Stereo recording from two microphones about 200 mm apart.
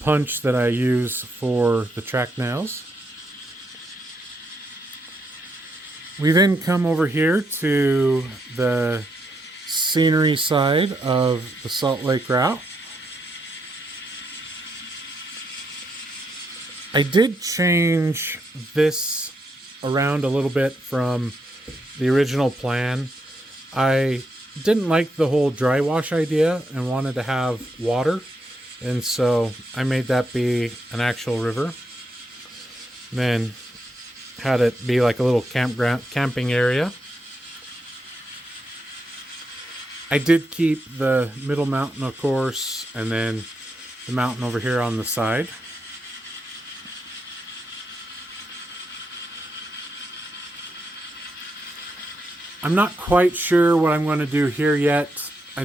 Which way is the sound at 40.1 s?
5° right (ahead or behind).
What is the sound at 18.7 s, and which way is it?
Speech, 5° right (ahead or behind).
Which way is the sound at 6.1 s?
20° right (ahead or behind).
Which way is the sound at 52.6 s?
10° right (ahead or behind).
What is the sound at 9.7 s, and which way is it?
Speech, 20° right (ahead or behind).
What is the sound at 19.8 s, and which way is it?
Speech, 15° right (ahead or behind).